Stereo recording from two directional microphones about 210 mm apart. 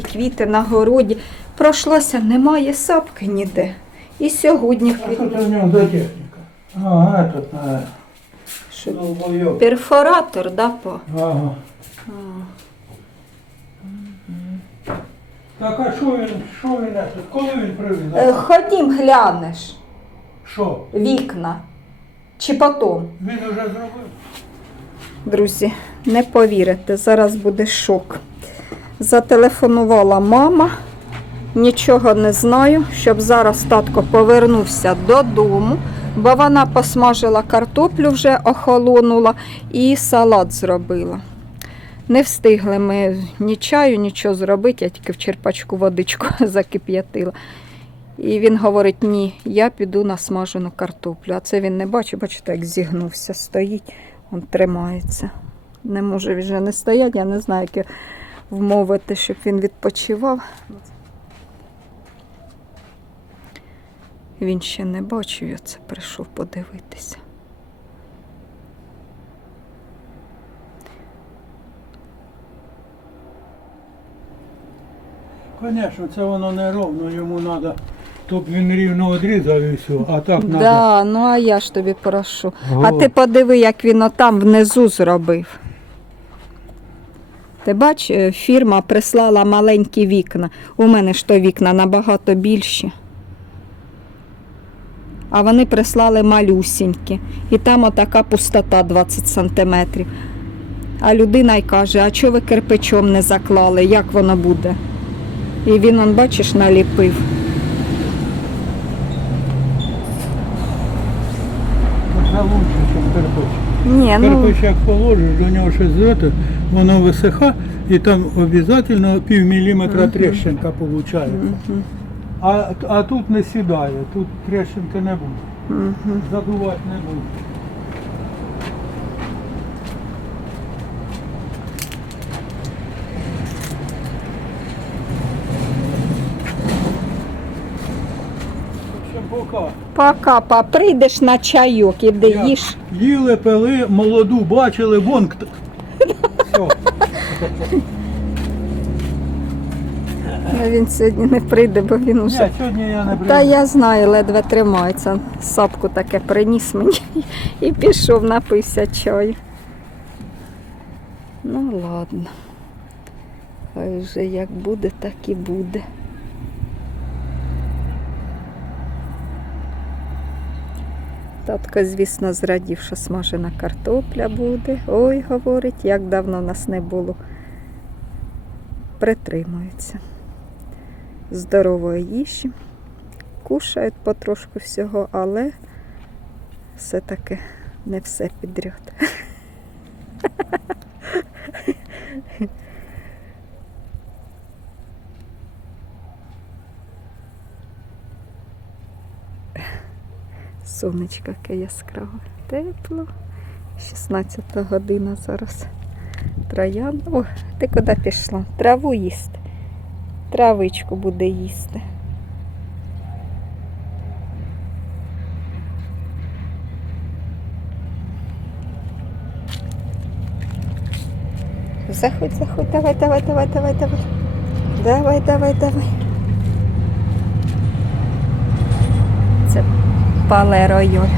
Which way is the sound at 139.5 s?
10° left (ahead or behind).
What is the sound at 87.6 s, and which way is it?
Speech, 20° left (ahead or behind).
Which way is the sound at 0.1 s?
5° right (ahead or behind).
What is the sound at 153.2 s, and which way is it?
Speech, 15° left (ahead or behind).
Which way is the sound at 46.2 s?
5° right (ahead or behind).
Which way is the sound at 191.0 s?
10° right (ahead or behind).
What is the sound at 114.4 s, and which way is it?
A woman's voice, 40° left (ahead or behind).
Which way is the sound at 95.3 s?
30° left (ahead or behind).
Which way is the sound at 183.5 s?
10° right (ahead or behind).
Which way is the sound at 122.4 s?
10° left (ahead or behind).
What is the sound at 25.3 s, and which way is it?
A woman's voice, 10° left (ahead or behind).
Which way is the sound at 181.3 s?
15° right (ahead or behind).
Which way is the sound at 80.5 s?
20° right (ahead or behind).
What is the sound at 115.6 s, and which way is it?
A man's voice, 45° left (ahead or behind).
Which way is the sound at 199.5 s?
10° right (ahead or behind).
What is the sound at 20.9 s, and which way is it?
Speech, 5° left (ahead or behind).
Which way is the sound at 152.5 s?
10° right (ahead or behind).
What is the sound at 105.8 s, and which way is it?
A woman's voice, 40° left (ahead or behind).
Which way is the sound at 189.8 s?
5° right (ahead or behind).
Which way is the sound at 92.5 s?
35° left (ahead or behind).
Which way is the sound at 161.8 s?
5° left (ahead or behind).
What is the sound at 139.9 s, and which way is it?
A woman's voice, 10° right (ahead or behind).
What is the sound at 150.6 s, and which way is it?
Speech, 15° right (ahead or behind).